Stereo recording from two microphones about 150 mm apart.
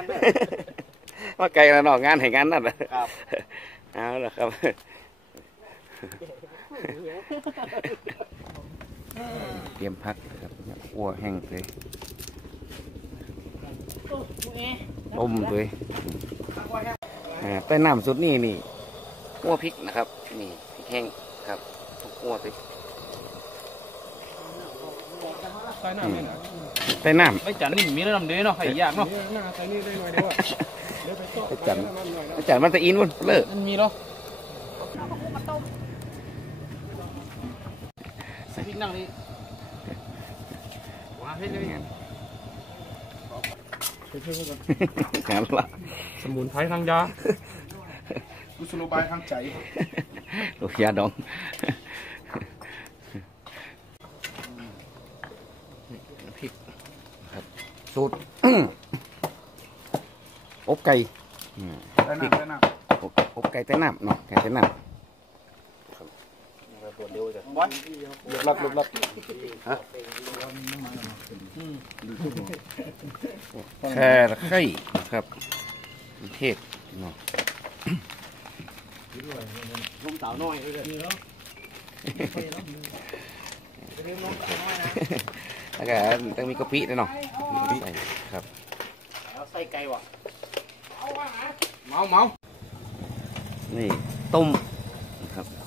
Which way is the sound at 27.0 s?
5° right (ahead or behind).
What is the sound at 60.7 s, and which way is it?
Speech, 25° right (ahead or behind).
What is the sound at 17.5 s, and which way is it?
Speech, 20° right (ahead or behind).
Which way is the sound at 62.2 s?
5° left (ahead or behind).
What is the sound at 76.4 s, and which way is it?
Speech, 5° right (ahead or behind).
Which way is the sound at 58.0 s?
25° right (ahead or behind).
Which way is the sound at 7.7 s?
5° right (ahead or behind).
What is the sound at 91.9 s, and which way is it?
Speech, 50° left (ahead or behind).